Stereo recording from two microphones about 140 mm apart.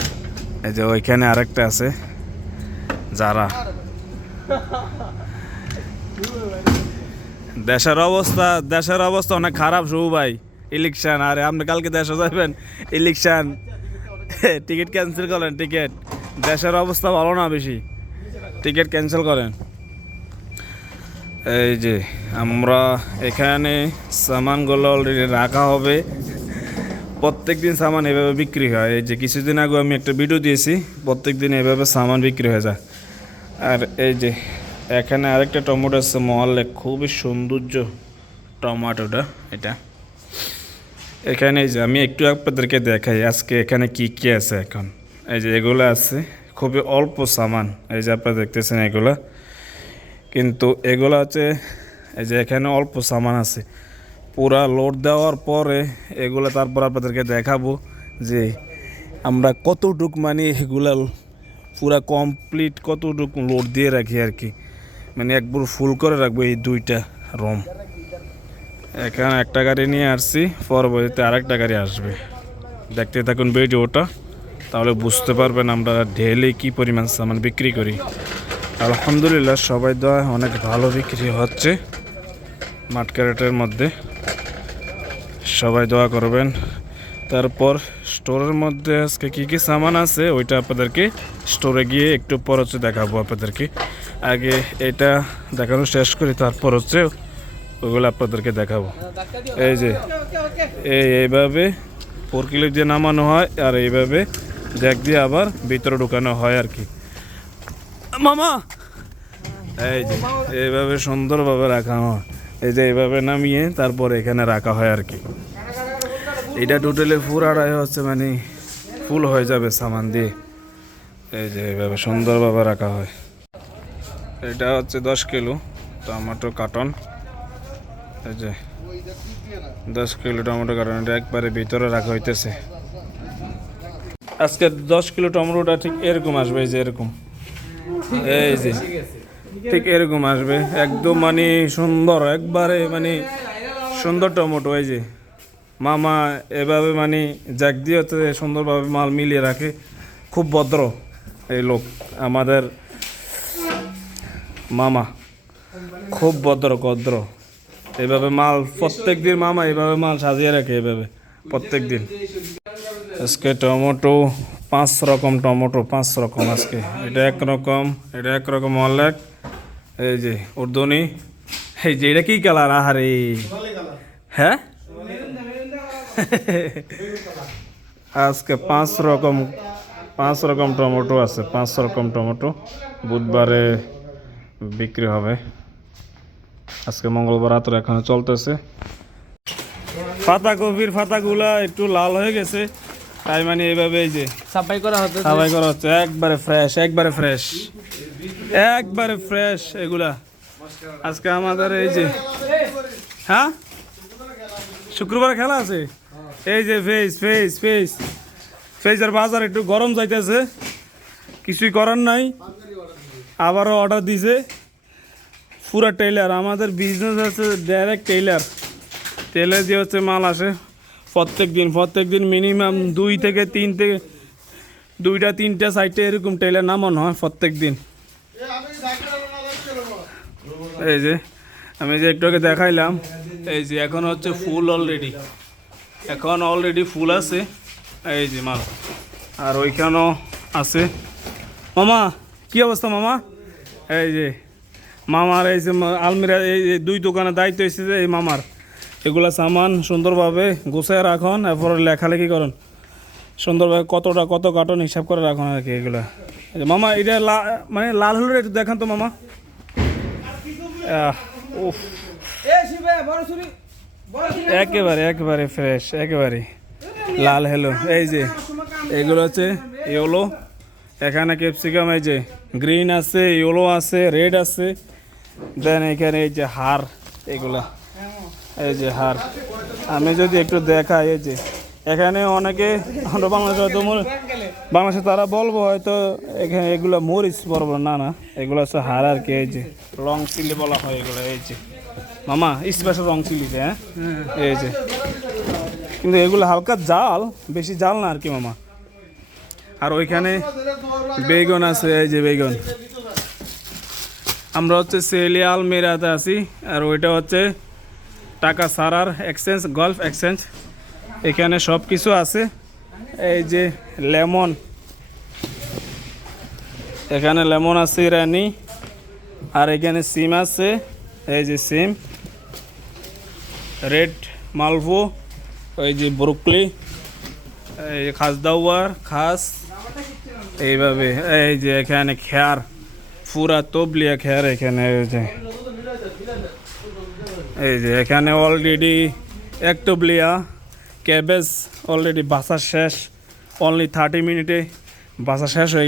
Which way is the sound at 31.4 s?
15° right (ahead or behind).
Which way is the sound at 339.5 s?
25° right (ahead or behind).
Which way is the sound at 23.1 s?
15° right (ahead or behind).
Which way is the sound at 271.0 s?
20° right (ahead or behind).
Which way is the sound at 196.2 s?
20° right (ahead or behind).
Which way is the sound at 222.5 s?
10° left (ahead or behind).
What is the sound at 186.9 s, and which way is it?
Speech, 30° right (ahead or behind).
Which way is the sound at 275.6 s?
15° right (ahead or behind).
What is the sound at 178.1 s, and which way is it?
A man's voice, 20° right (ahead or behind).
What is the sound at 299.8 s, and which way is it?
A man's voice, 20° right (ahead or behind).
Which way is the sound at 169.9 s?
20° right (ahead or behind).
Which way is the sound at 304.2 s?
25° right (ahead or behind).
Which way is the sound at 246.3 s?
5° right (ahead or behind).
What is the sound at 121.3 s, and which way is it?
Speech, 10° right (ahead or behind).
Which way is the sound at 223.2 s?
15° right (ahead or behind).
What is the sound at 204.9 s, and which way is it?
Speech, centre (ahead or behind).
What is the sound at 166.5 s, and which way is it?
Speech, 5° right (ahead or behind).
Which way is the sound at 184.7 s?
25° right (ahead or behind).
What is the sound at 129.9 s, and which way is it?
Speech, 5° right (ahead or behind).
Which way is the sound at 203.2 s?
10° left (ahead or behind).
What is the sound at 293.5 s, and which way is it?
Speech, 20° left (ahead or behind).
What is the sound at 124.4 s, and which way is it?
A man's voice, 5° right (ahead or behind).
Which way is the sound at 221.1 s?
55° right (ahead or behind).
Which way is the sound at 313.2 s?
25° right (ahead or behind).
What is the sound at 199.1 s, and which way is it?
A man's voice, 15° left (ahead or behind).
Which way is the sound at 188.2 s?
35° right (ahead or behind).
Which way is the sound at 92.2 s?
5° right (ahead or behind).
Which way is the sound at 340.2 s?
15° right (ahead or behind).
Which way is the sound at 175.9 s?
5° right (ahead or behind).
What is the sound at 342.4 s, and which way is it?
Speech, 25° right (ahead or behind).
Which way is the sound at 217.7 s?
35° right (ahead or behind).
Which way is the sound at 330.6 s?
25° right (ahead or behind).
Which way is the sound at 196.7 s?
30° right (ahead or behind).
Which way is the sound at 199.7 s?
Centre (ahead or behind).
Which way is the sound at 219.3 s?
10° right (ahead or behind).